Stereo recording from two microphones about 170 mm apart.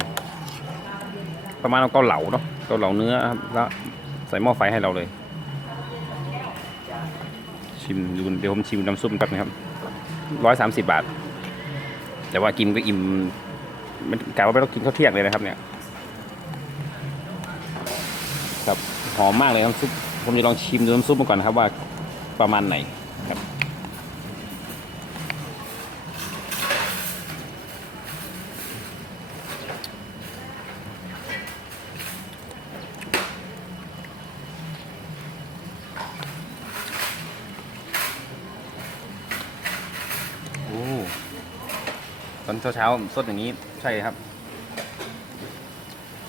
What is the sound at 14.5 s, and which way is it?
Speech, 20° left (ahead or behind).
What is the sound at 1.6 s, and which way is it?
Speech, centre (ahead or behind).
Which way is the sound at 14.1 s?
5° left (ahead or behind).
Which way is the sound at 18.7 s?
35° left (ahead or behind).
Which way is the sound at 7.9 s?
Centre (ahead or behind).